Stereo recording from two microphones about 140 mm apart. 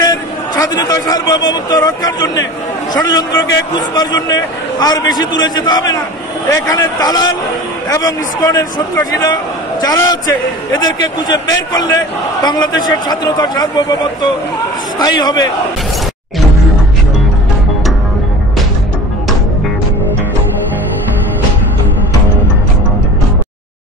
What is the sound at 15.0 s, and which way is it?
A man's voice, 30° left (ahead or behind).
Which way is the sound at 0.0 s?
25° left (ahead or behind).